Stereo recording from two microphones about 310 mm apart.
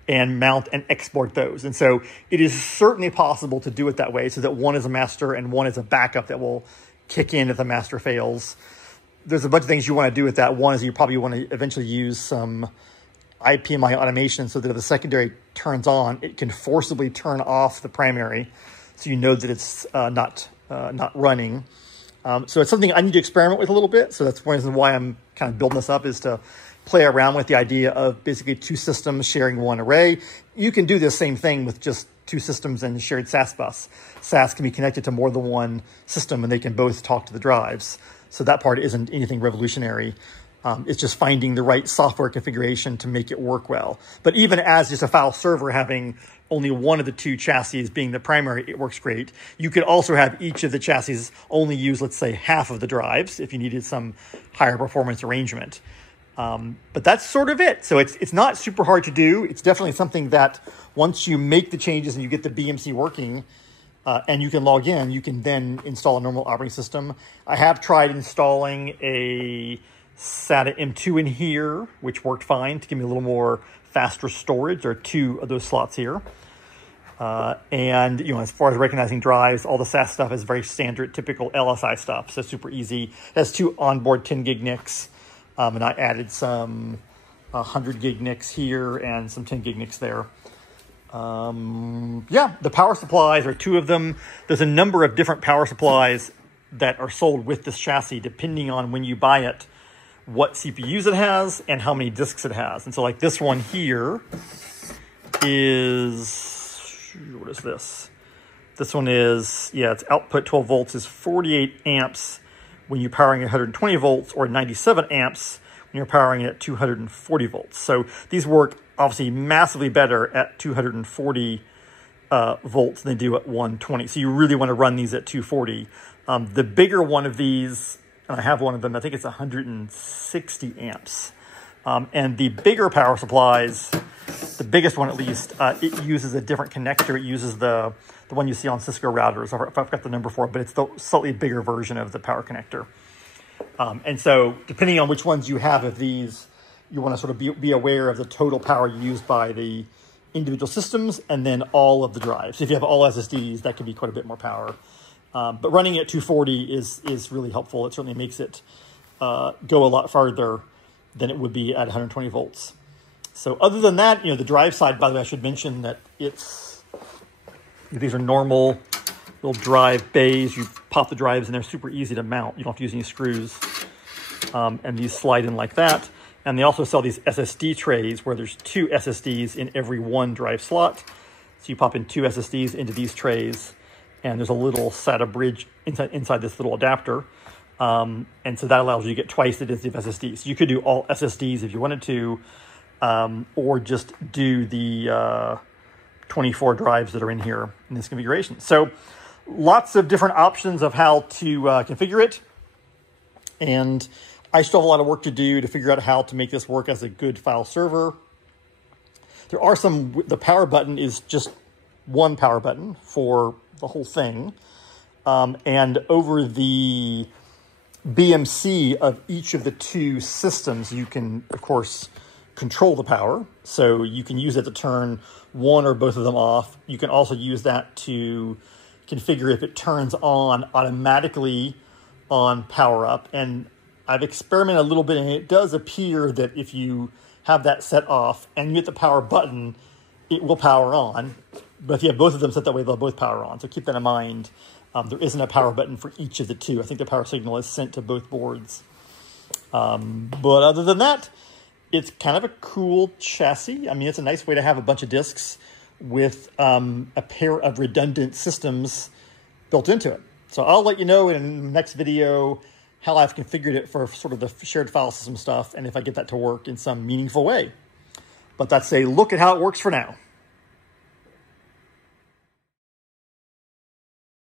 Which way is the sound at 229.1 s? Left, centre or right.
Centre.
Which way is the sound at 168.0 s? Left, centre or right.
Centre.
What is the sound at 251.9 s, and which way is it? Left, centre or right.
Speech, centre.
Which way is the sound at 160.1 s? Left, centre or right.
Centre.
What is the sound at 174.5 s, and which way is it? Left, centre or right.
Speech, centre.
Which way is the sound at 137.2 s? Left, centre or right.
Centre.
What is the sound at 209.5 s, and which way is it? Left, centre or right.
Speech, left.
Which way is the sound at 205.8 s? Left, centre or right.
Centre.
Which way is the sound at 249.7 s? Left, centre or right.
Centre.